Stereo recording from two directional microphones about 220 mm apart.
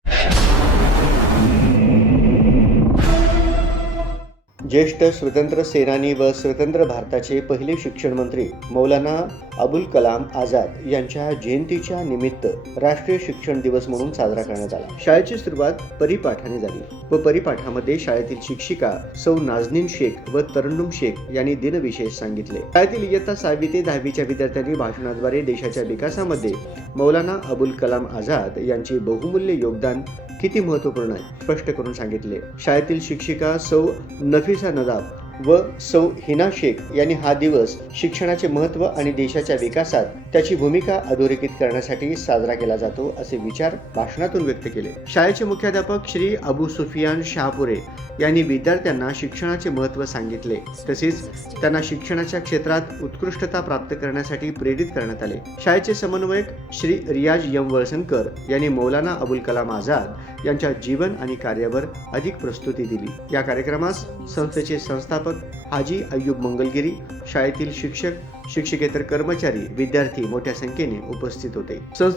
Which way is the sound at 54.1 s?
10° left (ahead or behind).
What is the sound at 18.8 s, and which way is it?
Speech, 15° left (ahead or behind).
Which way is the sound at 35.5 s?
30° left (ahead or behind).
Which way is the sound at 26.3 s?
Centre (ahead or behind).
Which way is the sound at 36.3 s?
5° left (ahead or behind).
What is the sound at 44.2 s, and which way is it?
Speech, 5° left (ahead or behind).